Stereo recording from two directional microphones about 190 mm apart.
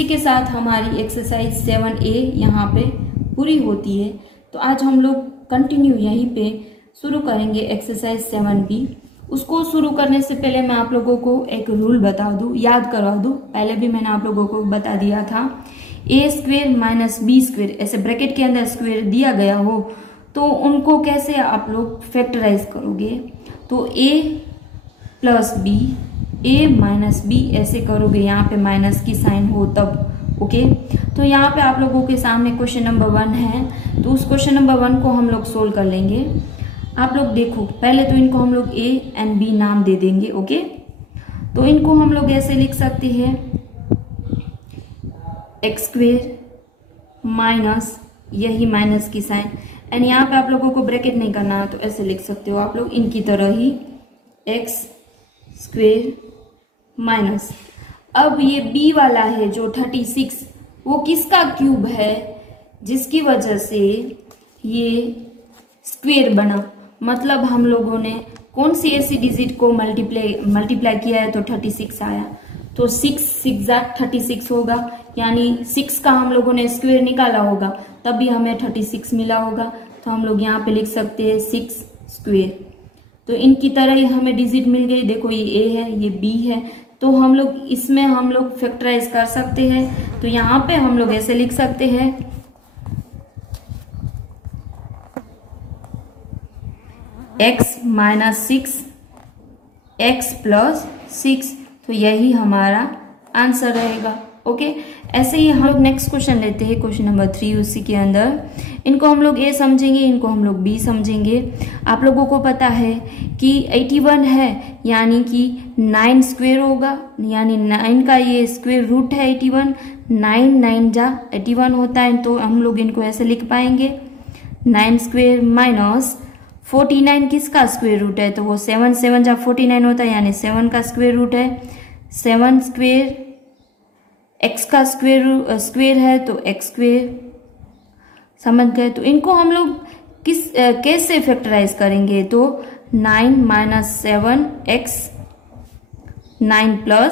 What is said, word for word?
इसी के साथ हमारी एक्सरसाइज सेवन ए यहाँ पे पूरी होती है। तो आज हम लोग कंटिन्यू यहीं पे शुरू करेंगे एक्सरसाइज सेवन बी। उसको शुरू करने से पहले मैं आप लोगों को एक रूल बता दूं, याद करवा दूं। पहले भी मैंने आप लोगों को बता दिया था, ए स्क्वेयर माइनस बी स्क्वेयर ऐसे ब्रैकेट के अंदर स्क्वेयर दिया गया हो तो उनको कैसे आप लोग फैक्टराइज करोगे। तो ए प्लस बी, ए माइनस बी ऐसे करोगे, यहाँ पे माइनस की साइन हो तब। ओके, तो यहाँ पे आप लोगों के सामने क्वेश्चन नंबर वन है, तो उस क्वेश्चन नंबर वन को हम लोग सोल्व कर लेंगे। आप लोग देखो, पहले तो इनको हम लोग ए एंड बी नाम दे देंगे। ओके, तो इनको हम लोग ऐसे लिख सकते हैं, एक्स स्क्वेयर माइनस यही माइनस की साइन, एंड यहाँ पे आप लोगों को ब्रैकेट नहीं करना है तो ऐसे लिख सकते हो आप लोग इनकी तरह ही, एक्स स्क्वेयर माइनस। अब ये बी वाला है जो थर्टी सिक्स, वो किसका क्यूब है, जिसकी वजह से ये स्क्वेयर बना। मतलब हम लोगों ने कौन सी ऐसी डिजिट को मल्टीप्लाई मल्टीप्लाई किया है तो थर्टी सिक्स आया। तो सिक्स सिक्स थर्टी सिक्स होगा, यानी सिक्स का हम लोगों ने स्क्वेयर निकाला होगा तब भी हमें थर्टी सिक्स मिला होगा। तो हम लोग यहाँ पे लिख सकते हैं सिक्स स्क्वेयर। तो इनकी तरह ही हमें डिजिट मिल गई। देखो ये ए है, ये बी है, तो हम लोग इसमें हम लोग फैक्टराइज कर सकते हैं। तो यहाँ पे हम लोग ऐसे लिख सकते हैं, x minus six x plus six, तो यही हमारा आंसर रहेगा। ओके, ऐसे ही हम लोग नेक्स्ट क्वेश्चन लेते हैं, क्वेश्चन नंबर थ्री। उसी के अंदर इनको हम लोग ए समझेंगे, इनको हम लोग बी समझेंगे। आप लोगों को पता है कि इक्यासी है, यानी कि नाइन स्क्वेयर होगा, यानी नाइन का ये स्क्वेयर रूट है इक्यासी। नाइन नाइन जा इक्यासी होता है, तो हम लोग इनको ऐसे लिख पाएंगे, nine square minus forty nine किसका स्क्वेयर रूट है, तो वो सेवन सेवन जा फोर्टी नाइन होता है, यानी सेवन का स्क्वेयर रूट है। सेवन स्क्वेयर एक्स का स्क्वेयर स्क्वेयर है तो एक्स स्क्वेयर, समझ गए। तो इनको हम लोग किस आ, कैसे फैक्टराइज करेंगे, तो nine minus seven x, nine plus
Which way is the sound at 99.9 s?
40° left (ahead or behind).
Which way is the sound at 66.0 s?
35° left (ahead or behind).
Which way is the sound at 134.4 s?
45° left (ahead or behind).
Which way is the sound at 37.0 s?
40° left (ahead or behind).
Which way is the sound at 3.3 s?
35° left (ahead or behind).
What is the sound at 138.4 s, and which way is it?
A woman's voice, 40° left (ahead or behind).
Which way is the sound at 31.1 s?
40° left (ahead or behind).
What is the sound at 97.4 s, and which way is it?
Speech, 40° left (ahead or behind).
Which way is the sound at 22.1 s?
35° left (ahead or behind).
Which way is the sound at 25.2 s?
40° left (ahead or behind).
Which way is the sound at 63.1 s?
35° left (ahead or behind).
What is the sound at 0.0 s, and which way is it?
A woman's voice, 35° left (ahead or behind).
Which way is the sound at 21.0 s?
40° left (ahead or behind).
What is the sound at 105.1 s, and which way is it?
A woman's voice, 40° left (ahead or behind).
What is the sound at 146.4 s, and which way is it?
A woman's voice, 45° left (ahead or behind).